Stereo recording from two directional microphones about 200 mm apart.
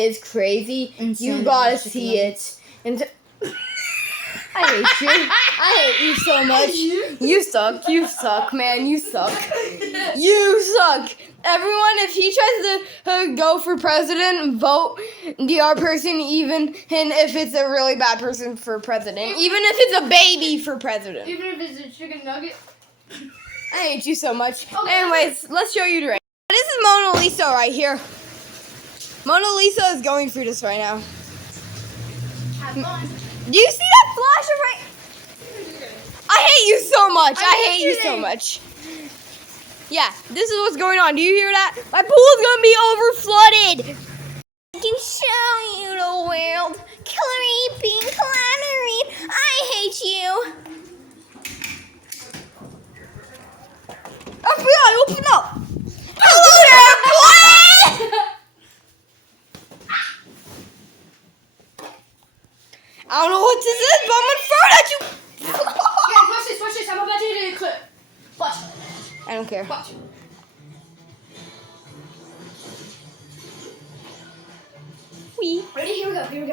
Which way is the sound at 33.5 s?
10° right (ahead or behind).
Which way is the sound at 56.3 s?
20° left (ahead or behind).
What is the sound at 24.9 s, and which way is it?
A woman's voice, centre (ahead or behind).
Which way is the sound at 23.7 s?
40° left (ahead or behind).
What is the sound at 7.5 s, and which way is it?
Speech, 5° right (ahead or behind).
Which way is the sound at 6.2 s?
35° left (ahead or behind).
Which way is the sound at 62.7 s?
5° right (ahead or behind).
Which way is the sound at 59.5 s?
20° right (ahead or behind).